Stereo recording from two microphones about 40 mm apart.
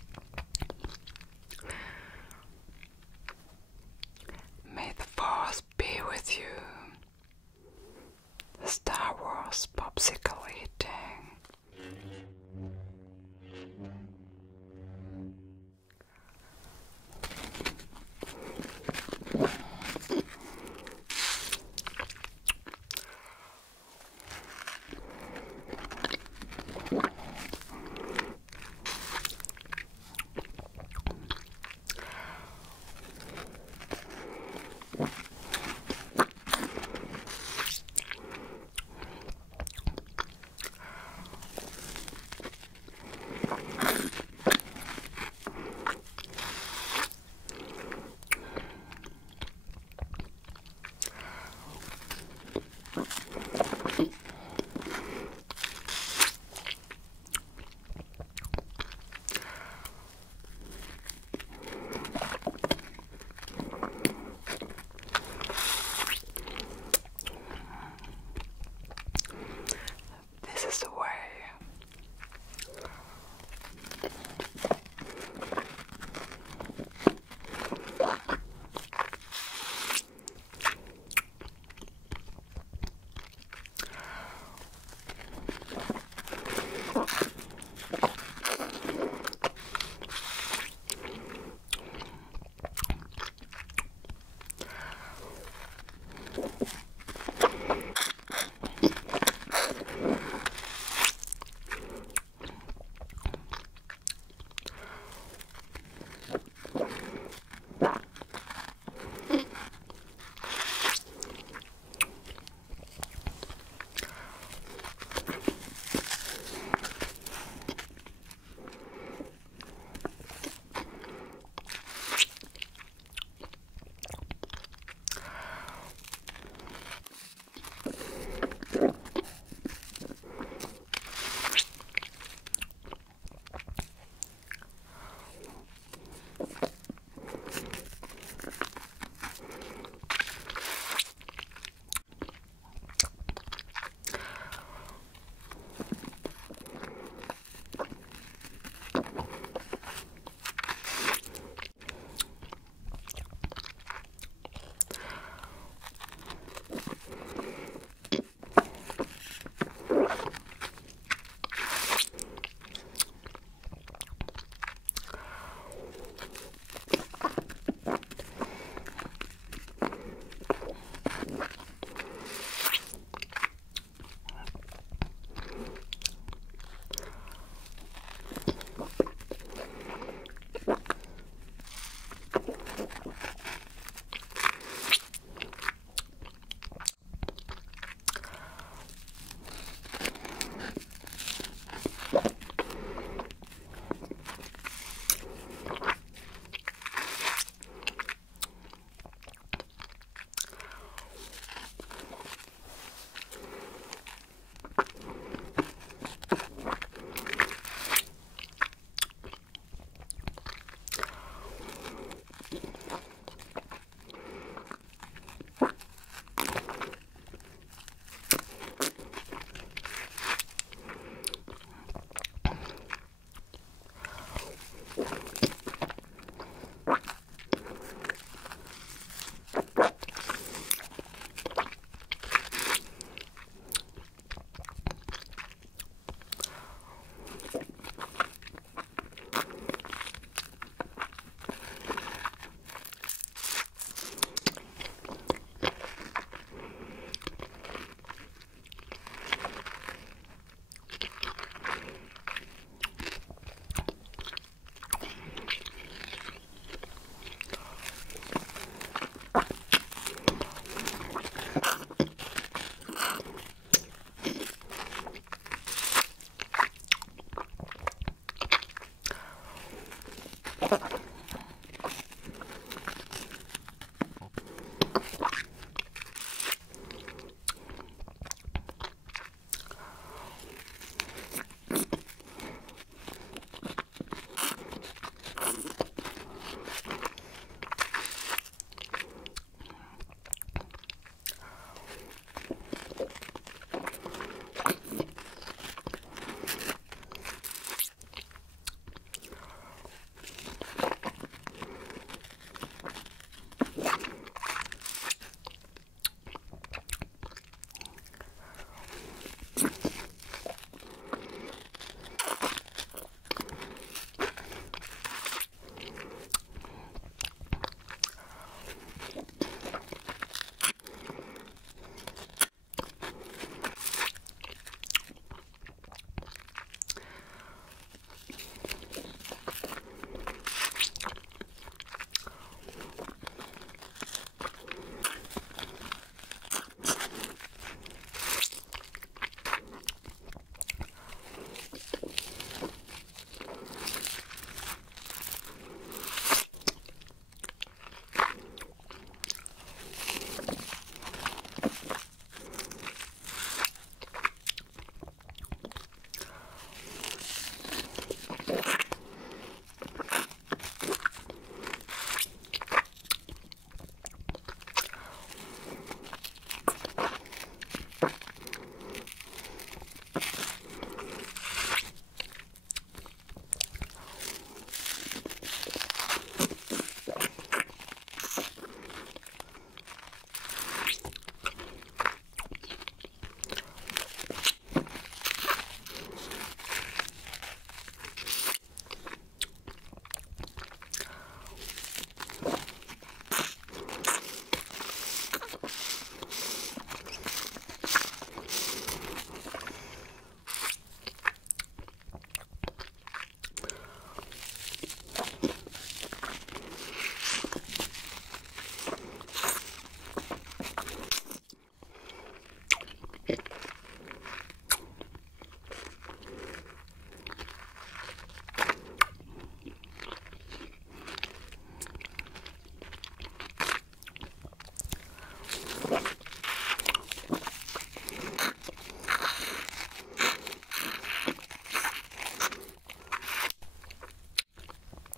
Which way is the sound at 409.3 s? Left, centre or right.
Centre.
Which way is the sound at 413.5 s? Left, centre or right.
Centre.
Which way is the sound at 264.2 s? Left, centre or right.
Centre.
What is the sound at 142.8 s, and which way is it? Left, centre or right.
Chewing, centre.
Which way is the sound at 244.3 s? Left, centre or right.
Left.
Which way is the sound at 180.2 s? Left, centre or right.
Centre.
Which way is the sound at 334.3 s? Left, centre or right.
Left.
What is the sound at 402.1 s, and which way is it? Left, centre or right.
Biting, left.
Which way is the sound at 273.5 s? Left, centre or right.
Centre.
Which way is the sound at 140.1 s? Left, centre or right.
Centre.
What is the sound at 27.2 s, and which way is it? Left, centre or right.
Dog, centre.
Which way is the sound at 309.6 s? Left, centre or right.
Centre.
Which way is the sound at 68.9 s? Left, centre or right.
Centre.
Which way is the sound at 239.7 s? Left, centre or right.
Left.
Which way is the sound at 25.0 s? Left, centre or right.
Left.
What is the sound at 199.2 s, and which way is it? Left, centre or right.
Chewing, centre.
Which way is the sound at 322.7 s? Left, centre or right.
Centre.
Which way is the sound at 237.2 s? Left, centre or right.
Left.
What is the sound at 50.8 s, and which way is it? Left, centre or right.
Biting, centre.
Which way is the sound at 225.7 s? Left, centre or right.
Centre.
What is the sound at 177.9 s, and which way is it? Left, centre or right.
Crumpling, centre.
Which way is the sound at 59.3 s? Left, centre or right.
Left.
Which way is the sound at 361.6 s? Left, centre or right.
Centre.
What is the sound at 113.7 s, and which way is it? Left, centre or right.
Walk, centre.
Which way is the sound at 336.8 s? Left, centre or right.
Centre.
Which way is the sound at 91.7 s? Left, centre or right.
Centre.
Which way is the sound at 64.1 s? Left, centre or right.
Left.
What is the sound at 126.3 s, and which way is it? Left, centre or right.
Crumpling, centre.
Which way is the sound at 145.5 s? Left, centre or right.
Left.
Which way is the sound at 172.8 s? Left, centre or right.
Centre.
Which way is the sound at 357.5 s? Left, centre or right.
Left.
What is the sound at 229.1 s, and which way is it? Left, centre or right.
Crunch, centre.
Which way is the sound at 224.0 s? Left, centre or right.
Centre.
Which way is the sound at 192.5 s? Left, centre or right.
Centre.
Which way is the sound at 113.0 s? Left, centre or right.
Centre.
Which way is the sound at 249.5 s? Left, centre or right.
Centre.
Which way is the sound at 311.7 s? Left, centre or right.
Centre.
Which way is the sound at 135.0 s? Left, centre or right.
Centre.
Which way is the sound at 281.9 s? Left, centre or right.
Centre.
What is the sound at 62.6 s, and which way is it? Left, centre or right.
Horse, left.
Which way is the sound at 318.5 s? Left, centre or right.
Centre.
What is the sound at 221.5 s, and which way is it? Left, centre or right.
Pig, centre.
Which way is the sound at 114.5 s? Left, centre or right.
Centre.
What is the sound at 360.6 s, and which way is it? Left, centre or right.
Crumpling, centre.